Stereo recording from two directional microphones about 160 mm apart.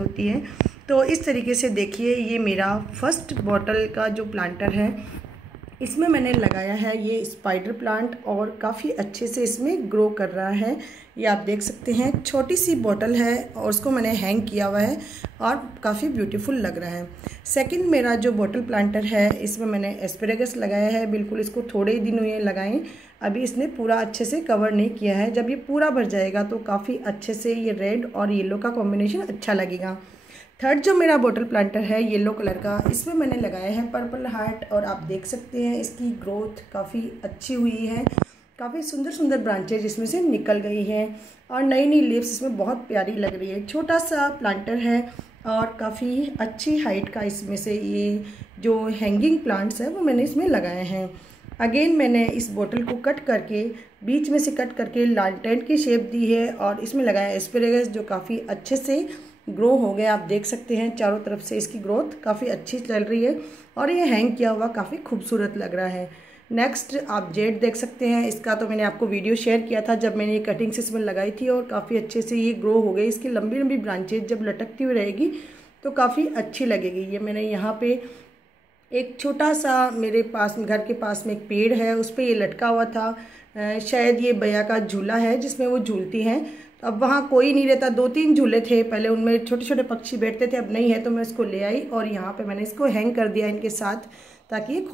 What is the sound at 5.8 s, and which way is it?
A woman's voice, 15° right (ahead or behind).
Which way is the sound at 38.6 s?
20° left (ahead or behind).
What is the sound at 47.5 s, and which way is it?
Speech, 5° left (ahead or behind).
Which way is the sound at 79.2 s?
5° left (ahead or behind).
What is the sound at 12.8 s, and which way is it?
A woman's voice, centre (ahead or behind).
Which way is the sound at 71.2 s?
5° left (ahead or behind).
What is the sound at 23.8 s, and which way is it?
A woman's voice, 5° left (ahead or behind).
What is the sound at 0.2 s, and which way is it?
A woman's voice, centre (ahead or behind).